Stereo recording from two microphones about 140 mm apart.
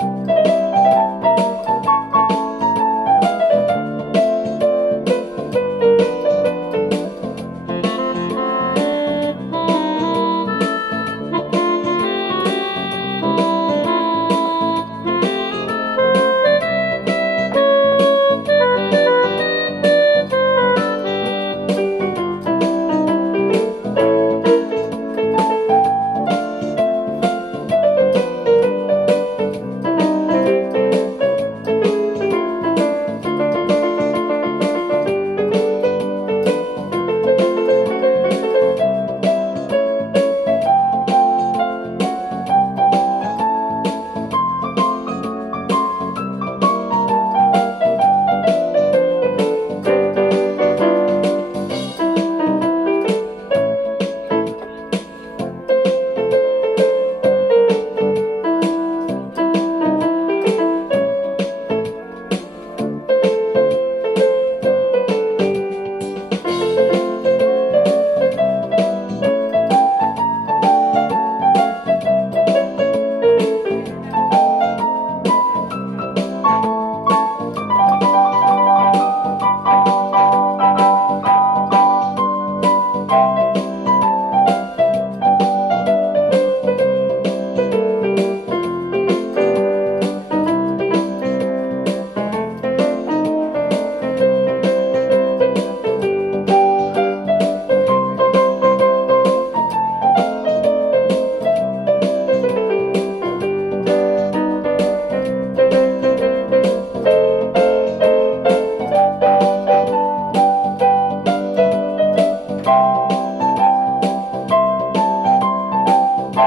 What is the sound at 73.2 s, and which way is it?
Music, 30° left (ahead or behind).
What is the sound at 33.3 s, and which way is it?
Music, 25° left (ahead or behind).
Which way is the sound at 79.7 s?
25° left (ahead or behind).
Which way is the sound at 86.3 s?
30° left (ahead or behind).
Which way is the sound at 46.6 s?
25° left (ahead or behind).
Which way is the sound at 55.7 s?
30° left (ahead or behind).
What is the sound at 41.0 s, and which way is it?
Music, 25° left (ahead or behind).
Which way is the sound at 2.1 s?
30° left (ahead or behind).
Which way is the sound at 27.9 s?
25° left (ahead or behind).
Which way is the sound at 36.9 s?
25° left (ahead or behind).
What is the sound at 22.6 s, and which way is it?
Keyboard, 25° left (ahead or behind).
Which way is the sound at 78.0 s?
25° left (ahead or behind).